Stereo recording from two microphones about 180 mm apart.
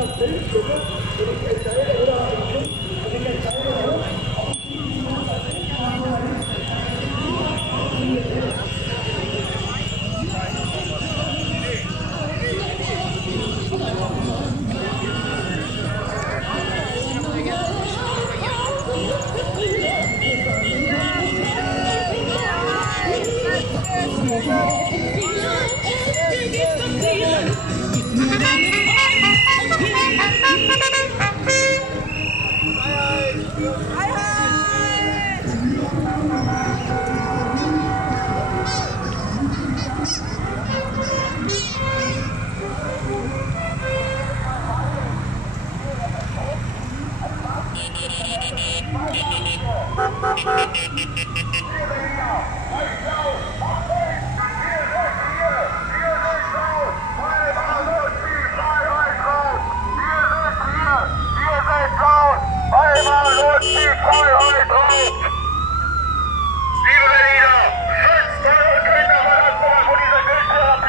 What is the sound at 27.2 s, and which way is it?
Music, 10° right (ahead or behind).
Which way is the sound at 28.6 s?
60° right (ahead or behind).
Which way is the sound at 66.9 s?
65° right (ahead or behind).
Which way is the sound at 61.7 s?
Centre (ahead or behind).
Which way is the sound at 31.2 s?
15° right (ahead or behind).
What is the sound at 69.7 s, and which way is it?
Vehicle, 60° right (ahead or behind).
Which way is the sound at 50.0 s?
10° left (ahead or behind).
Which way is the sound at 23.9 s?
15° right (ahead or behind).